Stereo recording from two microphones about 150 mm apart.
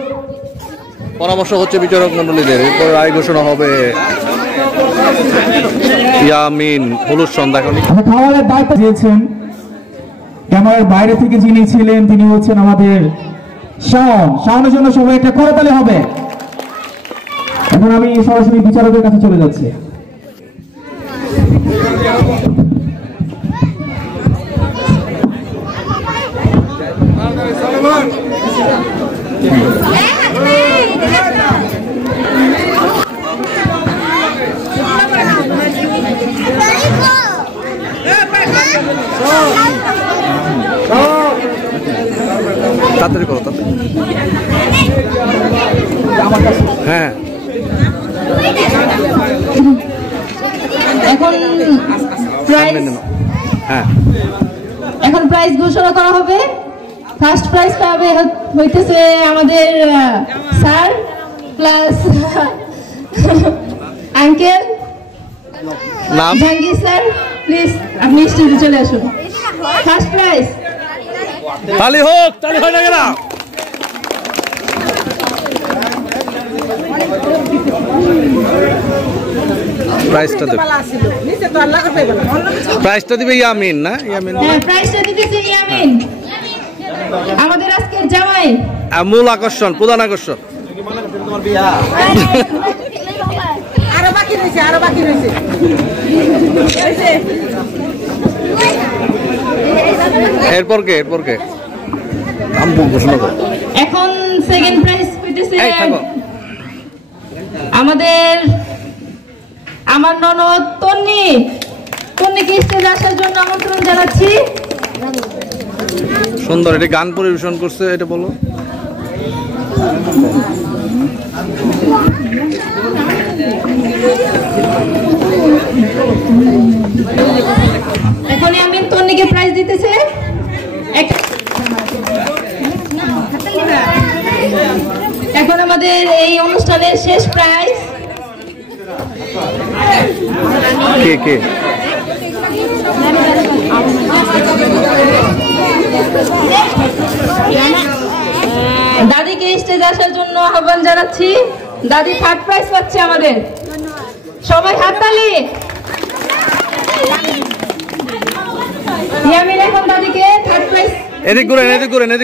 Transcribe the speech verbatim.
পরামর্শ হচ্ছে বিচারক মন্ডলীদের, এরপর রায় ঘোষণা হবে। ইয়ামিন হলুদ সন্ধ্যা খাবারের দায়িত্ব দিয়েছেন ক্যামেরার বাইরে থেকে যিনি ছিলেন তিনি হচ্ছেন আমাদের শাওন। শাওনের জন্য সবাই একটা করতালি হবে। এখন আমি সরাসরি বিচারকের কাছে চলে যাচ্ছি। তাড়াতাড়ি করো, তাড়াতাড়ি। হ্যাঁ, এখন হ্যাঁ এখন প্রাইজ ঘোষণা করা হবে। ফার্স্ট প্রাইজ পাবে হইতেছে আমাদের স্যার প্লাস আঙ্কেল নাম জাহাঙ্গীর স্যার। প্লিজ আপনি স্টেজে চলে আসুন। ফার্স্ট প্রাইজ তালি হোক, তালি হয় না কেন? প্রাইজটা দেবে প্রাইজটা দিবে ইয়ামিন না? ইয়ামিন হ্যাঁ, প্রাইজটা দিতেছে ইয়ামিন, আমাদের আজকের জামাই, মূল আকর্ষণ, প্রধান আকর্ষণ। আরো বাকি রয়েছে, আরো বাকি রয়েছে। এরপর কে এরপর কে এখন সেকেন্ড প্রাইজ হইতেছে আমাদের আমার ননদ তন্নি। তন্নিকে স্টেজে আসার জন্য আমন্ত্রণ জানাচ্ছি। সুন্দর এটা গান পরিবেশন করছে, এটা বলো। এখন আমি তন্নিকে প্রাইজ দিতেছে। এখন আমাদের এই অনুষ্ঠানের শেষ প্রাইজ কে কে দাদিকে স্টেজে আসার জন্য আহ্বান জানাচ্ছি। দাদি থার্ড প্রাইজ পাচ্ছে আমাদের। সবাই হাততালি। ইয়ামিন এখন দাদিকে থার্ড প্রাইজ। এদিক ঘুরেন, এদিক ঘুরেন।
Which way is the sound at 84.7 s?
60° right (ahead or behind).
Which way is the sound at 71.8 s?
10° left (ahead or behind).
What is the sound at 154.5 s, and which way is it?
A woman's voice, 5° left (ahead or behind).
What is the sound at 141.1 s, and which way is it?
A woman's voice, 10° left (ahead or behind).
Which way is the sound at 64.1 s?
50° right (ahead or behind).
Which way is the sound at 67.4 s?
70° right (ahead or behind).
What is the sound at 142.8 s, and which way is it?
Chatter, 35° left (ahead or behind).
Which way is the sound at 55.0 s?
40° right (ahead or behind).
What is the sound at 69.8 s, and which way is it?
Speech, 55° right (ahead or behind).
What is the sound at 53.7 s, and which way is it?
Speech, 10° left (ahead or behind).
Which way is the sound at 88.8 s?
5° left (ahead or behind).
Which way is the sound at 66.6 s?
55° right (ahead or behind).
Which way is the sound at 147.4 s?
40° left (ahead or behind).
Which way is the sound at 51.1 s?
40° right (ahead or behind).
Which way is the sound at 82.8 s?
Centre (ahead or behind).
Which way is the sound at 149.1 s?
45° right (ahead or behind).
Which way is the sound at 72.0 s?
30° left (ahead or behind).